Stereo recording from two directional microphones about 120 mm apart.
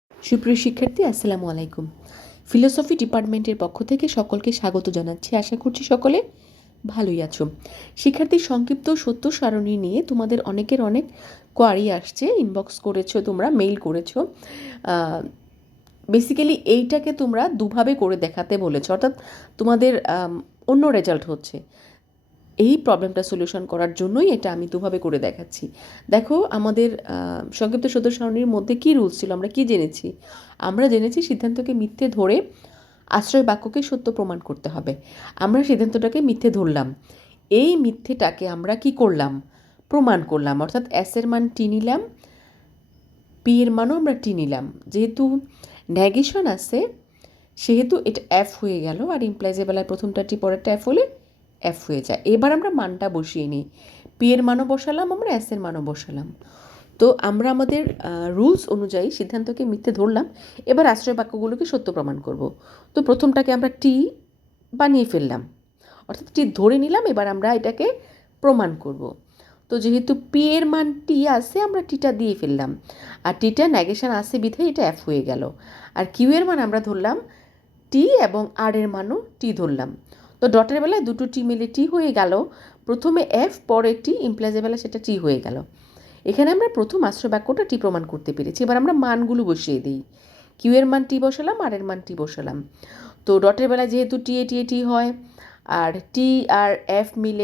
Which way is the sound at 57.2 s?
35° left (ahead or behind).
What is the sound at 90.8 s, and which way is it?
Speech, 10° left (ahead or behind).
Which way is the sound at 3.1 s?
35° left (ahead or behind).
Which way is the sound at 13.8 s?
10° left (ahead or behind).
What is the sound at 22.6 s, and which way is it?
Speech, 25° left (ahead or behind).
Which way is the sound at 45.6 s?
35° left (ahead or behind).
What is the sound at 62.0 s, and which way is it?
A woman's voice, 5° left (ahead or behind).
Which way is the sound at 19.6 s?
20° left (ahead or behind).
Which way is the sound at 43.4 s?
25° left (ahead or behind).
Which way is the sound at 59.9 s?
20° left (ahead or behind).